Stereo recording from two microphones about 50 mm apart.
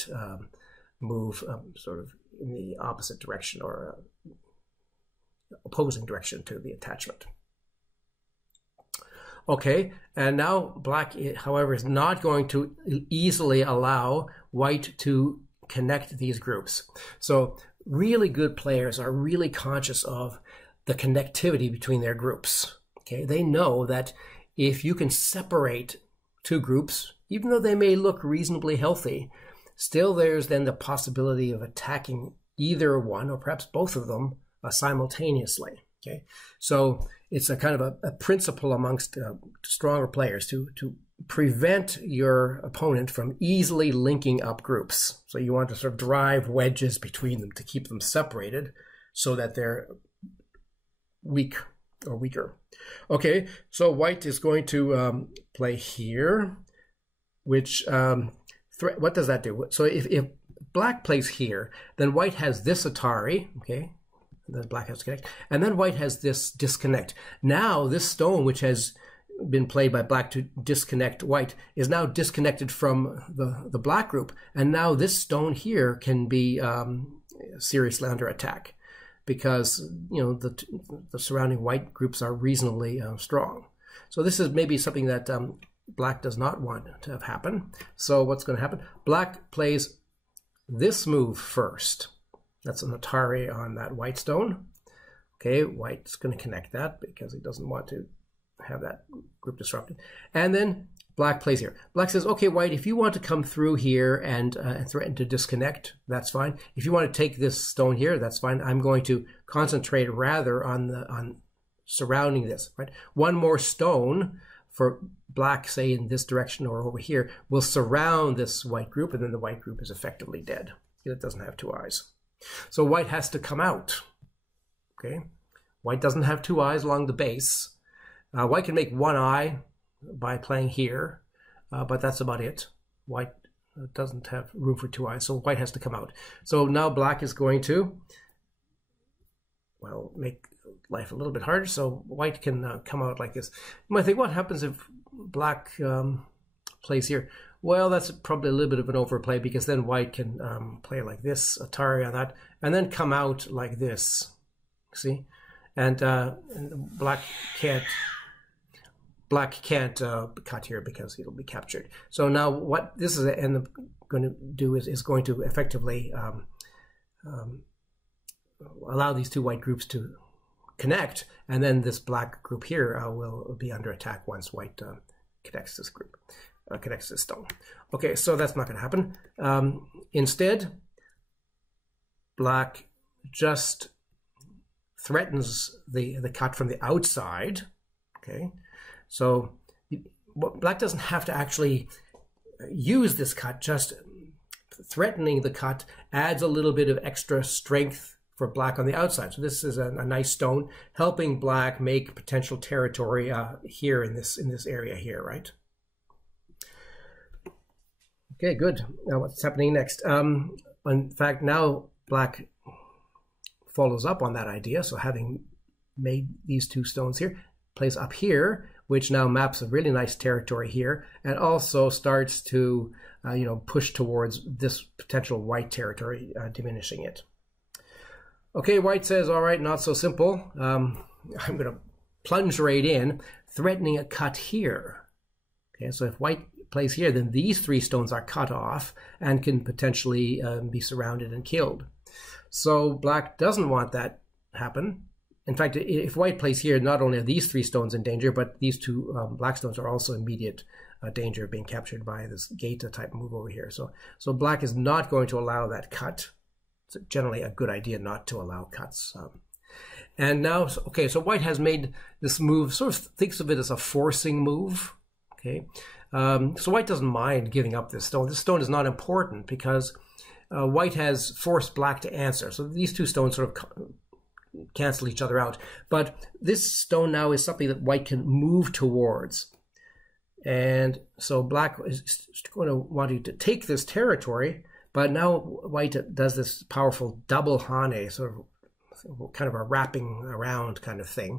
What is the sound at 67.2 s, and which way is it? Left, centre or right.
Speech, centre.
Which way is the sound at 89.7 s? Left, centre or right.
Centre.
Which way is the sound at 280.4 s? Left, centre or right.
Centre.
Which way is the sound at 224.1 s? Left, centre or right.
Left.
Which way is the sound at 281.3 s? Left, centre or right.
Centre.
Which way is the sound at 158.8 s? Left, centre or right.
Centre.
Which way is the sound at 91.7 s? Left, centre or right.
Centre.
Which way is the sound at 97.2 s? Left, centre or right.
Centre.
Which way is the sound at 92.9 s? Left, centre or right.
Centre.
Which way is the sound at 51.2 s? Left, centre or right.
Centre.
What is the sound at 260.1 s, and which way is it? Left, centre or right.
Speech, centre.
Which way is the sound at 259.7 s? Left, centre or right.
Centre.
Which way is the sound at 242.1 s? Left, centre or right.
Centre.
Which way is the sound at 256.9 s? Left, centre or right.
Centre.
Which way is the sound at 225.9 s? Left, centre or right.
Centre.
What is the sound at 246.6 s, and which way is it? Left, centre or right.
Speech, centre.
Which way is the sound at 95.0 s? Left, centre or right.
Centre.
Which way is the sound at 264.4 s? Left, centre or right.
Centre.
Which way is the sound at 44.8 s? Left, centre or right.
Centre.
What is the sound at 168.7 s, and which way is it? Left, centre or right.
Speech, centre.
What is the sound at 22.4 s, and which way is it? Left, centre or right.
Speech, centre.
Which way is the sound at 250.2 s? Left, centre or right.
Centre.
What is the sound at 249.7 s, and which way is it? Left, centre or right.
Speech, left.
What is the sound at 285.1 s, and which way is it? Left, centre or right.
Speech, centre.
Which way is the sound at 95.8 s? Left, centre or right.
Centre.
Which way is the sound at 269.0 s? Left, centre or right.
Centre.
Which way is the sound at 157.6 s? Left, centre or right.
Centre.